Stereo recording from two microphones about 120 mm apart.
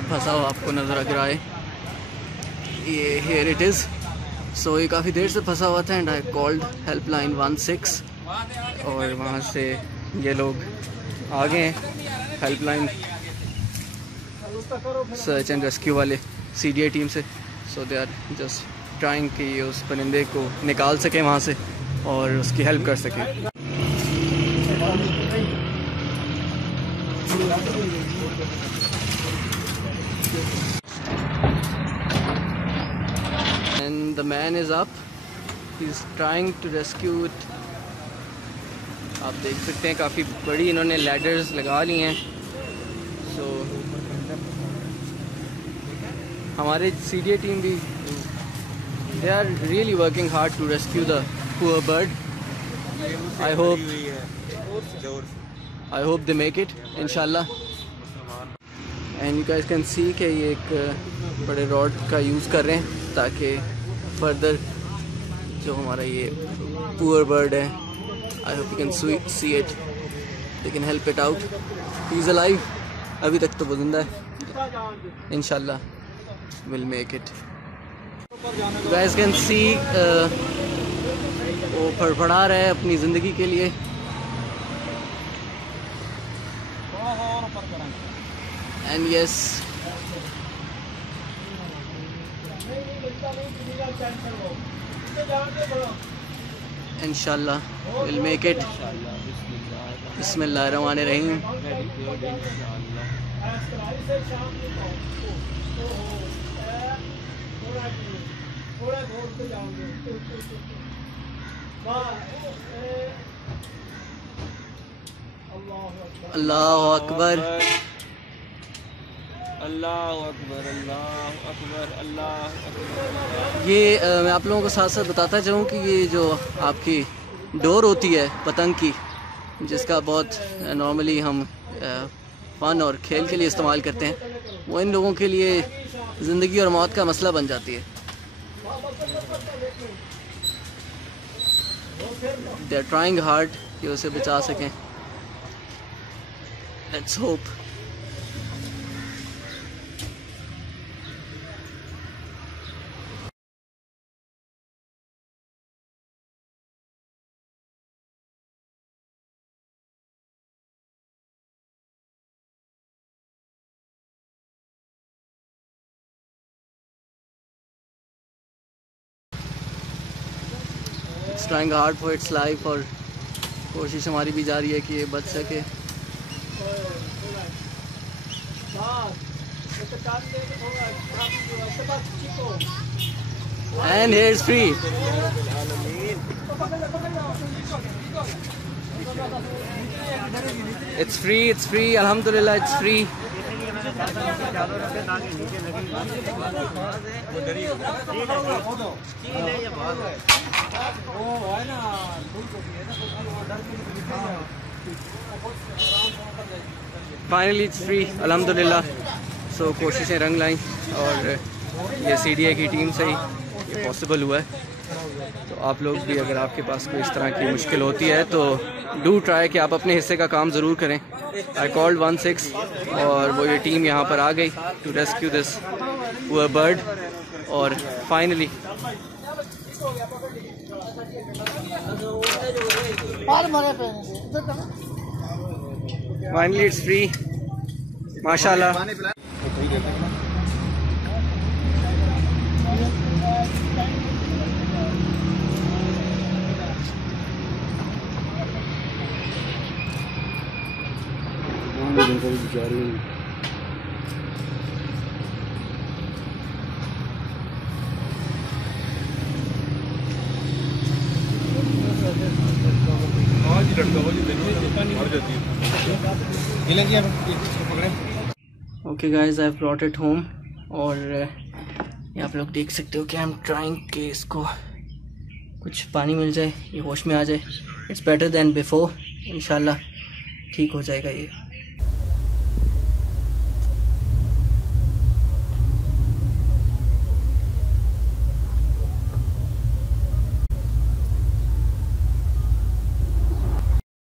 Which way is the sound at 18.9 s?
10° right (ahead or behind).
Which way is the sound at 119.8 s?
55° left (ahead or behind).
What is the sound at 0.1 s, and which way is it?
Speech, 10° left (ahead or behind).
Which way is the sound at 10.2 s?
15° right (ahead or behind).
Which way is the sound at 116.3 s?
15° right (ahead or behind).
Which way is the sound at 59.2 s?
35° right (ahead or behind).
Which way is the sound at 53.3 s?
25° right (ahead or behind).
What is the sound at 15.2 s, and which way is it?
Speech, 20° right (ahead or behind).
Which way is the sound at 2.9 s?
20° right (ahead or behind).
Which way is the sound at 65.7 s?
40° right (ahead or behind).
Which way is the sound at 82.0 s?
35° right (ahead or behind).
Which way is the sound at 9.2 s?
25° right (ahead or behind).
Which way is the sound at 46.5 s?
25° right (ahead or behind).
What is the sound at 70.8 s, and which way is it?
Speech, 30° right (ahead or behind).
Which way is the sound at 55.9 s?
30° right (ahead or behind).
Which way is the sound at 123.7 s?
20° right (ahead or behind).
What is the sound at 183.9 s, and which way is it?
Speech, 25° right (ahead or behind).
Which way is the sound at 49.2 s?
20° right (ahead or behind).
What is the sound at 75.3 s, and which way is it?
Speech, 35° right (ahead or behind).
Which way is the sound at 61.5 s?
40° right (ahead or behind).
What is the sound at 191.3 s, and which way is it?
Speech, 20° right (ahead or behind).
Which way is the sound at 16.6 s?
5° right (ahead or behind).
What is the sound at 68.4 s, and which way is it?
Speech, 30° right (ahead or behind).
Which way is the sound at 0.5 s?
Centre (ahead or behind).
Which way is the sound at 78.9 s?
25° right (ahead or behind).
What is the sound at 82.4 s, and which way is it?
Speech, 20° right (ahead or behind).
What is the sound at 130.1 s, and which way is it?
A man's voice, 25° right (ahead or behind).